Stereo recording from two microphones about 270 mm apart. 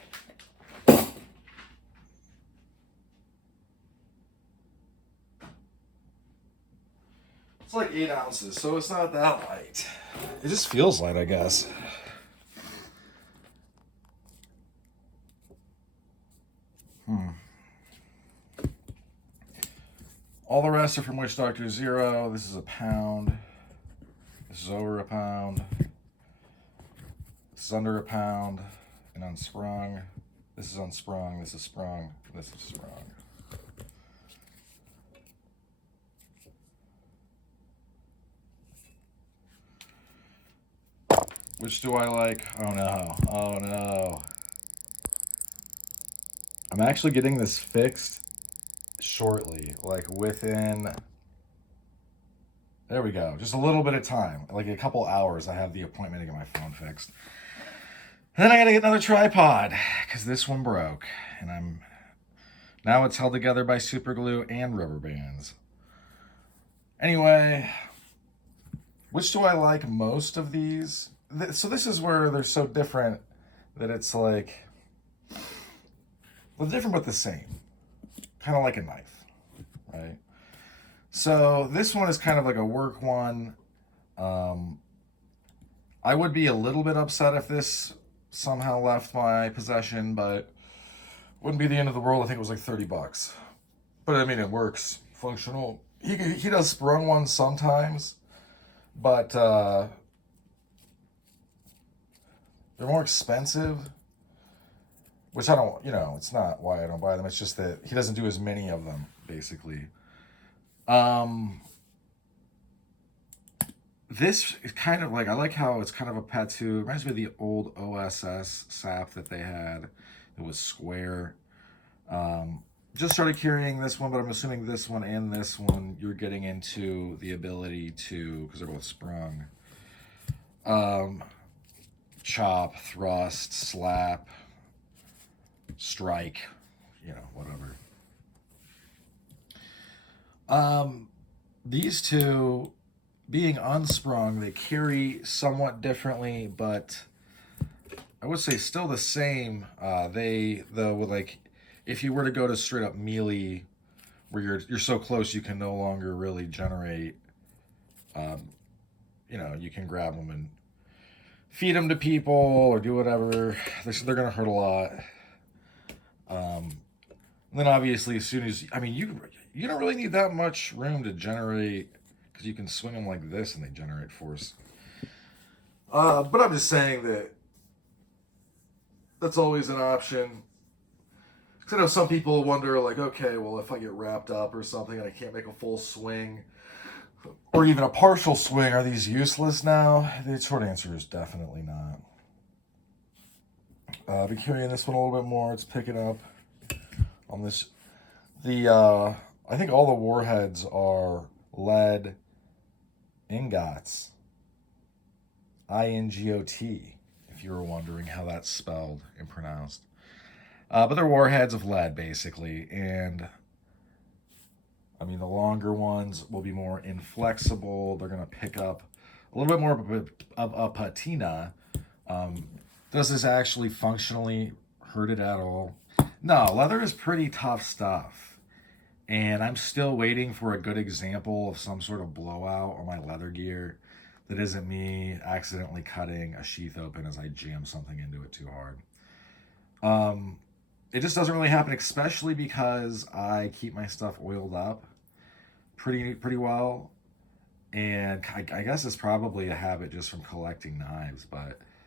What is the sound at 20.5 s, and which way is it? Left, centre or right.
Speech, centre.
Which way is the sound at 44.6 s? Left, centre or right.
Right.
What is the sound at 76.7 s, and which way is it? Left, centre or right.
Speech, centre.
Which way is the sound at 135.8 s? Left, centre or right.
Centre.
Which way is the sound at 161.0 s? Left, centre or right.
Centre.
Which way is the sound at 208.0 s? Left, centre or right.
Centre.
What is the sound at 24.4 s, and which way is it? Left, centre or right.
Speech, centre.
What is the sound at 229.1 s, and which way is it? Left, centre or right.
Speech, centre.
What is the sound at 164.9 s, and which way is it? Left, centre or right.
Speech, right.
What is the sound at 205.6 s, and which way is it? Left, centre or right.
Speech, centre.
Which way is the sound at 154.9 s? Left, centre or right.
Centre.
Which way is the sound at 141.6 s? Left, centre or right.
Centre.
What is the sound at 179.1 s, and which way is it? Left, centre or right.
A man's voice, centre.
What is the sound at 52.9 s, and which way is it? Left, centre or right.
Speech, centre.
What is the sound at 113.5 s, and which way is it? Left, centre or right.
Computer keyboard, centre.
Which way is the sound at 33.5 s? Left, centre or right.
Centre.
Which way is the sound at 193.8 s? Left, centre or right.
Centre.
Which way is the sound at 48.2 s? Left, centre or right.
Right.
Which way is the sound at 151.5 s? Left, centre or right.
Centre.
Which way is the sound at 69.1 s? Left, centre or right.
Centre.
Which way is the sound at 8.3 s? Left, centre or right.
Centre.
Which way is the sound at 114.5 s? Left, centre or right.
Centre.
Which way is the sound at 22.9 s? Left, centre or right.
Centre.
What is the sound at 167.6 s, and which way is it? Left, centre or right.
Speech, centre.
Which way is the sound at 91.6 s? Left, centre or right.
Centre.